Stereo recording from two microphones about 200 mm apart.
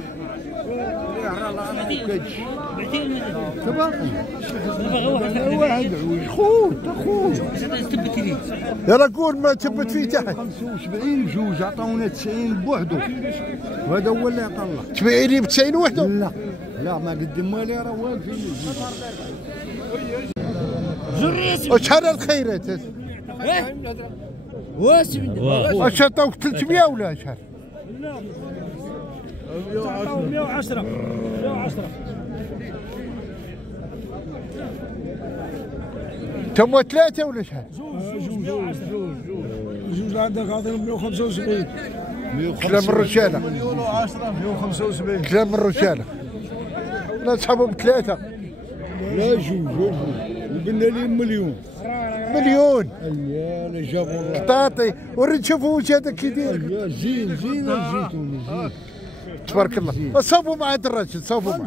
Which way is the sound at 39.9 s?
30° left (ahead or behind).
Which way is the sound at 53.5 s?
35° right (ahead or behind).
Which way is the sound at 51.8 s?
45° left (ahead or behind).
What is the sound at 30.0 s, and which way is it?
A man's voice, 15° left (ahead or behind).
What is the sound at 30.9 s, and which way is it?
Speech, centre (ahead or behind).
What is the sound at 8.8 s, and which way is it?
A man's voice, 15° left (ahead or behind).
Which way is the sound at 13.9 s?
10° right (ahead or behind).